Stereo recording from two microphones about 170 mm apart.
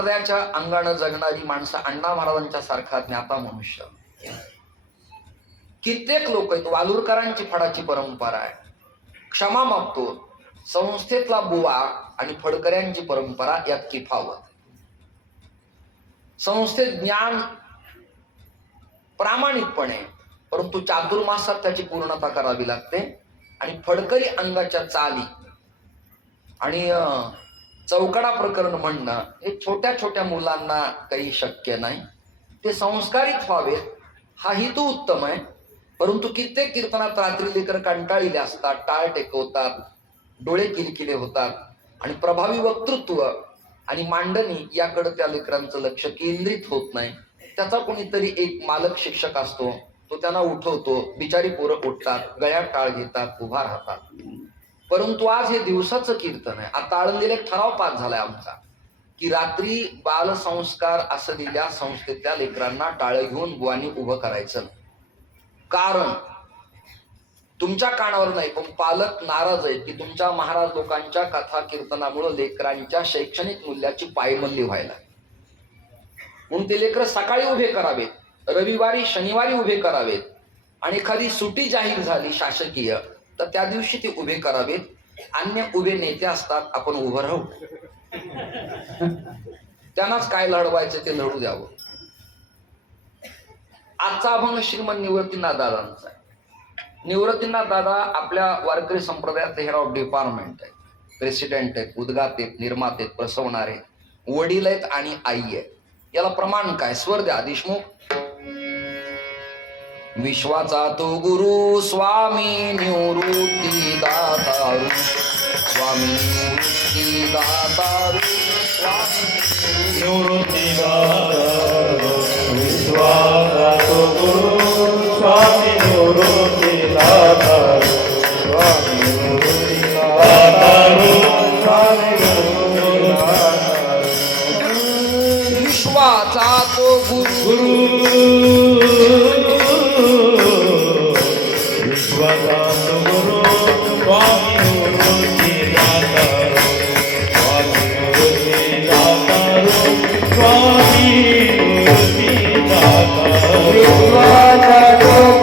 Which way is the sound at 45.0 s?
10° right (ahead or behind).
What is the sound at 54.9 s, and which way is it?
Speech, 10° right (ahead or behind).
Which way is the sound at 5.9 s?
10° right (ahead or behind).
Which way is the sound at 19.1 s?
10° right (ahead or behind).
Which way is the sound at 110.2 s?
10° right (ahead or behind).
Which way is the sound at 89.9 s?
10° right (ahead or behind).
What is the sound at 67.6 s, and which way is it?
A man's voice, 15° right (ahead or behind).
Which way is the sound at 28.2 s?
15° right (ahead or behind).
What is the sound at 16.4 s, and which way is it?
A man's voice, 10° right (ahead or behind).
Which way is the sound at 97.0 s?
25° right (ahead or behind).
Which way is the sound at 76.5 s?
10° right (ahead or behind).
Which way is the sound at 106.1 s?
20° right (ahead or behind).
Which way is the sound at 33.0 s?
15° right (ahead or behind).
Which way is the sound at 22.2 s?
10° right (ahead or behind).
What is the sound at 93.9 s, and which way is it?
A man's voice, 15° right (ahead or behind).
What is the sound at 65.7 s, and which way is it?
Speech, 10° right (ahead or behind).